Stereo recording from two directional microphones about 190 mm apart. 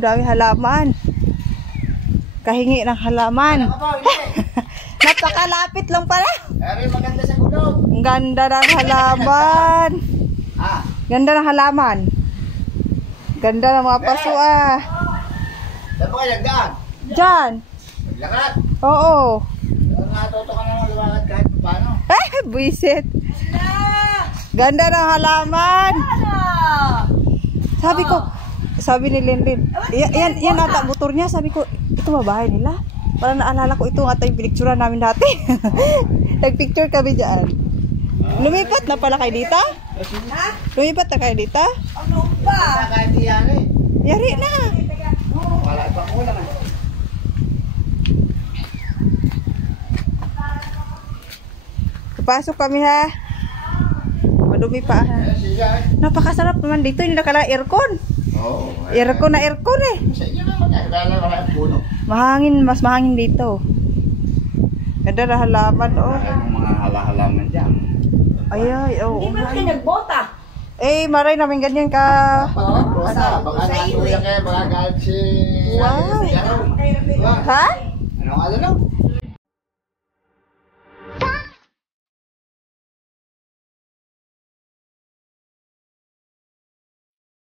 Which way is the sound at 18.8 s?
20° right (ahead or behind).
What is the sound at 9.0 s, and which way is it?
Speech, 15° right (ahead or behind).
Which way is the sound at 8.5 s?
Centre (ahead or behind).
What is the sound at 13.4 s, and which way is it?
Speech, 15° right (ahead or behind).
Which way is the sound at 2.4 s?
10° right (ahead or behind).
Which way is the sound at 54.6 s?
Centre (ahead or behind).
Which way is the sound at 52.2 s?
15° left (ahead or behind).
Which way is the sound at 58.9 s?
10° right (ahead or behind).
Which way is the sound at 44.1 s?
35° right (ahead or behind).